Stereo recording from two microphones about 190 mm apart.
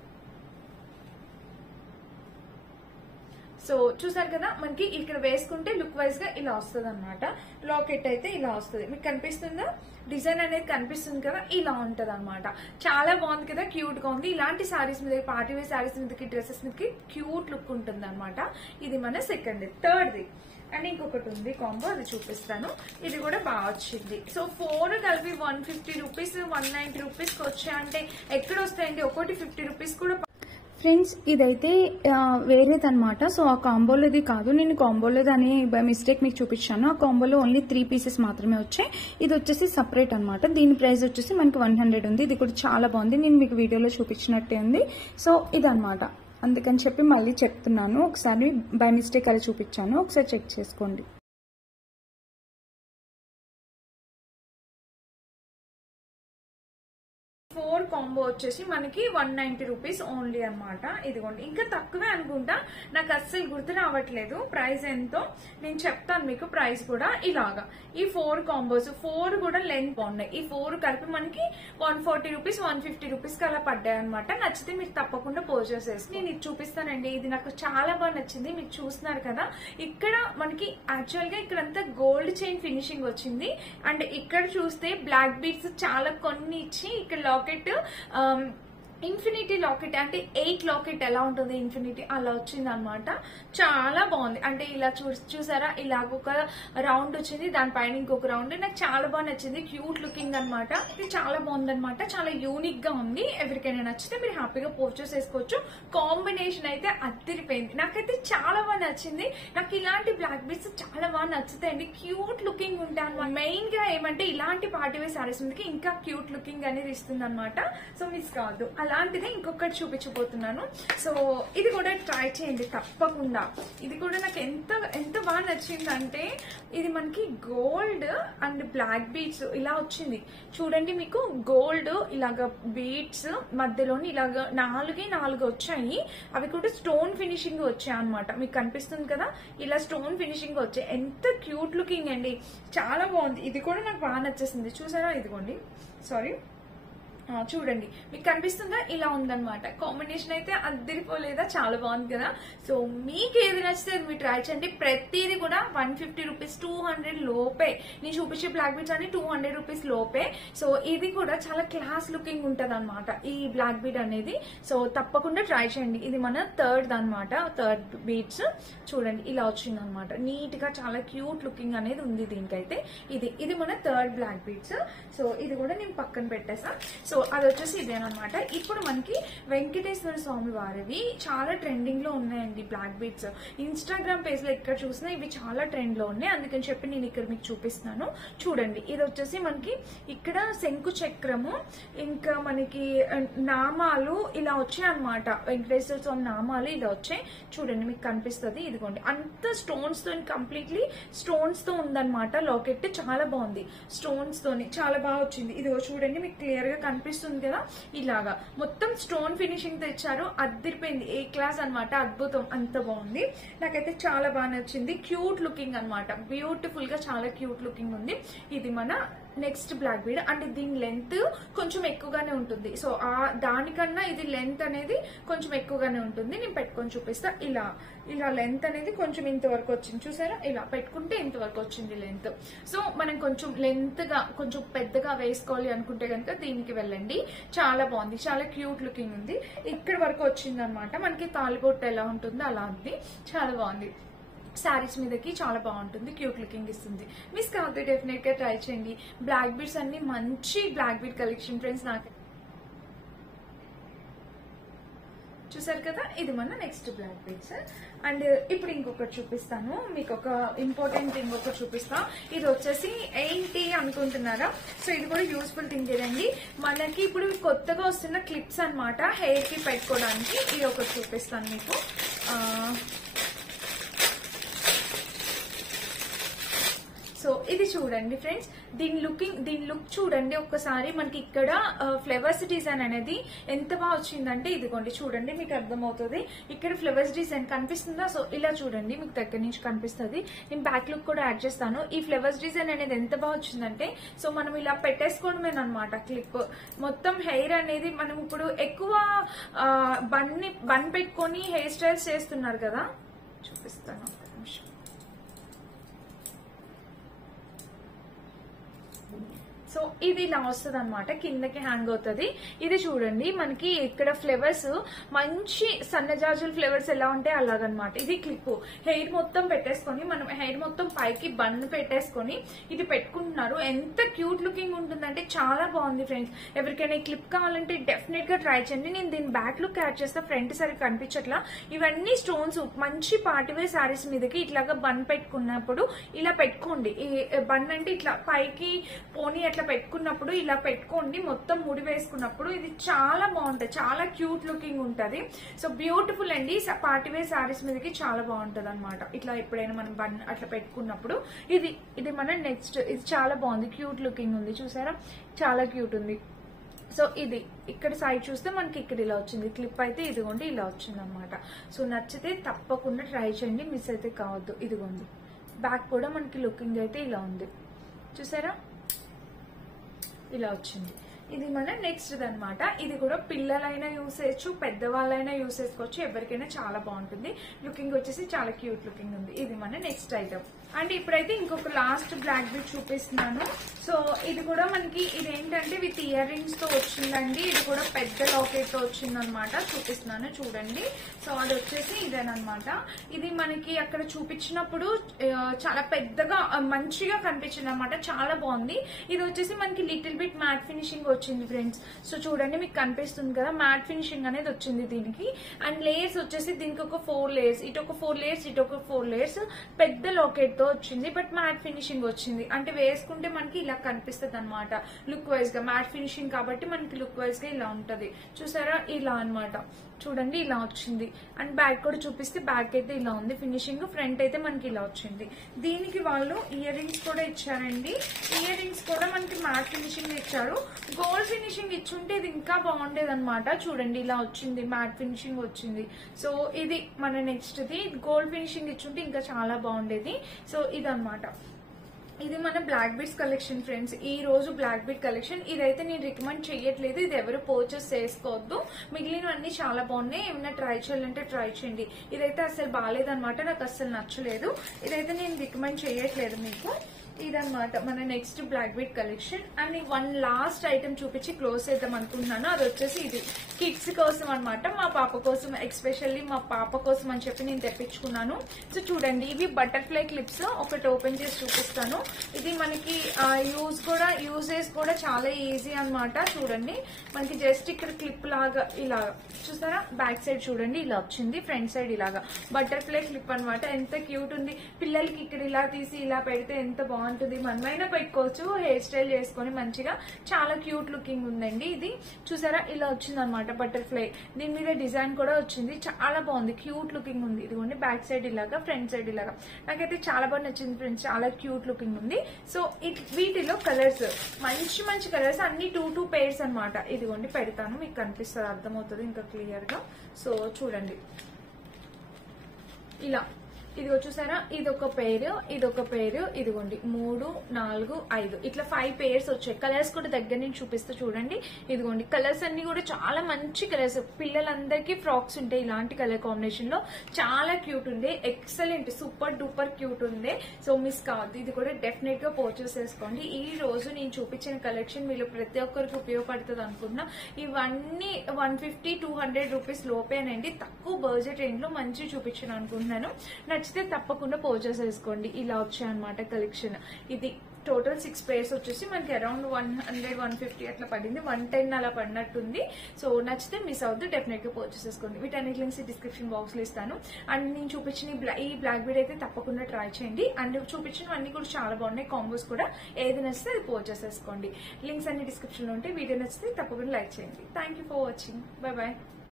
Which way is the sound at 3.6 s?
Centre (ahead or behind).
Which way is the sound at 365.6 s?
Centre (ahead or behind).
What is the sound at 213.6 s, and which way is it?
A woman's voice, centre (ahead or behind).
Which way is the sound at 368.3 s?
5° right (ahead or behind).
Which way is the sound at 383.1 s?
25° right (ahead or behind).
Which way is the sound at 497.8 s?
5° right (ahead or behind).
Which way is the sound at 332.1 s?
Centre (ahead or behind).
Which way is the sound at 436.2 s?
Centre (ahead or behind).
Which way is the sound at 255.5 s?
Centre (ahead or behind).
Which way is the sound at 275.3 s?
Centre (ahead or behind).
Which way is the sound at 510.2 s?
Centre (ahead or behind).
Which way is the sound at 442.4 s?
Centre (ahead or behind).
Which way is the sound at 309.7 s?
Centre (ahead or behind).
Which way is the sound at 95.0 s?
Centre (ahead or behind).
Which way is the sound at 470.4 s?
10° right (ahead or behind).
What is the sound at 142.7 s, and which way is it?
A woman's voice, centre (ahead or behind).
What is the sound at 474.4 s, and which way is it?
A woman's voice, centre (ahead or behind).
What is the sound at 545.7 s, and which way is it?
A woman's voice, centre (ahead or behind).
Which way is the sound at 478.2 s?
Centre (ahead or behind).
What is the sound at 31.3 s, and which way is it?
A woman's voice, 20° left (ahead or behind).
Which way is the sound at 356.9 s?
5° right (ahead or behind).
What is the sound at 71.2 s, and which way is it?
A woman's voice, centre (ahead or behind).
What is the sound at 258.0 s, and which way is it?
A woman's voice, centre (ahead or behind).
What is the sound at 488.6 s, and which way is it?
A woman's voice, centre (ahead or behind).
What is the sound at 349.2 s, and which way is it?
A woman's voice, centre (ahead or behind).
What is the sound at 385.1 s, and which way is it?
A woman's voice, 5° right (ahead or behind).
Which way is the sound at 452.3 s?
Centre (ahead or behind).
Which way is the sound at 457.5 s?
Centre (ahead or behind).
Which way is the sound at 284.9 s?
Centre (ahead or behind).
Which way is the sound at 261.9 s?
Centre (ahead or behind).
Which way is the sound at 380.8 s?
Centre (ahead or behind).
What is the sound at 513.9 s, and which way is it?
A woman's voice, centre (ahead or behind).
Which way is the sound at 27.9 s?
Centre (ahead or behind).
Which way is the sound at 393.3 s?
Centre (ahead or behind).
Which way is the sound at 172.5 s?
Centre (ahead or behind).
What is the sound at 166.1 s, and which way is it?
A woman's voice, centre (ahead or behind).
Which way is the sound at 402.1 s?
Centre (ahead or behind).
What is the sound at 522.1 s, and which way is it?
A woman's voice, centre (ahead or behind).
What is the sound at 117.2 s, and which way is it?
A woman's voice, centre (ahead or behind).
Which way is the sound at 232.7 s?
Centre (ahead or behind).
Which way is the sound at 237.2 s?
Centre (ahead or behind).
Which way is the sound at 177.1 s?
Centre (ahead or behind).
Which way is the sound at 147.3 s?
Centre (ahead or behind).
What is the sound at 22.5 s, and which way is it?
Speech, 5° right (ahead or behind).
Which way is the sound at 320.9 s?
Centre (ahead or behind).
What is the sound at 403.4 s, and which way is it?
A woman's voice, centre (ahead or behind).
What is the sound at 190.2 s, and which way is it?
A woman's voice, centre (ahead or behind).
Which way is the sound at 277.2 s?
Centre (ahead or behind).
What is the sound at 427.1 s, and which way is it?
A woman's voice, centre (ahead or behind).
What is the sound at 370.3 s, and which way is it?
A woman's voice, 5° right (ahead or behind).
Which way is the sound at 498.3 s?
5° right (ahead or behind).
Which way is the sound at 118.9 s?
Centre (ahead or behind).